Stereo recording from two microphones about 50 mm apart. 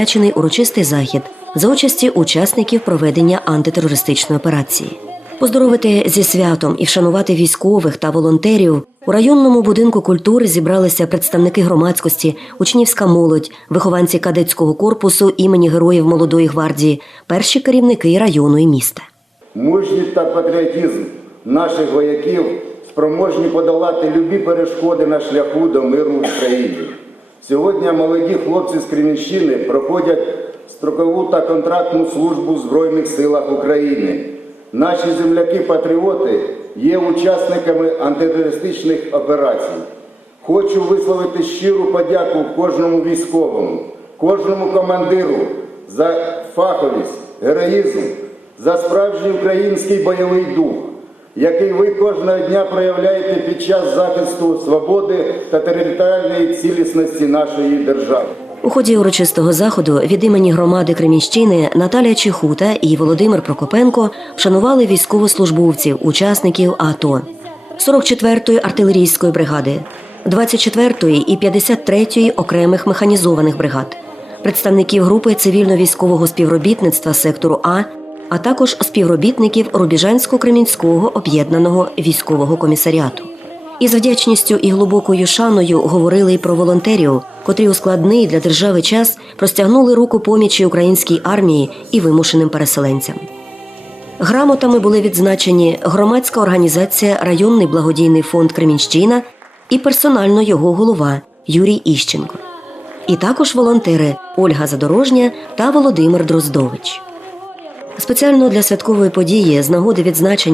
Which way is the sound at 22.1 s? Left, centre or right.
Right.